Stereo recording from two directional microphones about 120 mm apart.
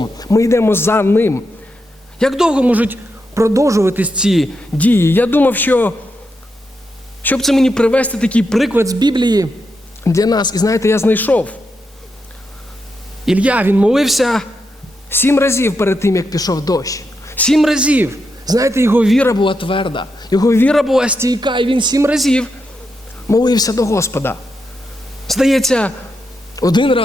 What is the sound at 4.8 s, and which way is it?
A man's voice, 20° left (ahead or behind).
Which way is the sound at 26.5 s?
35° left (ahead or behind).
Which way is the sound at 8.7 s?
25° right (ahead or behind).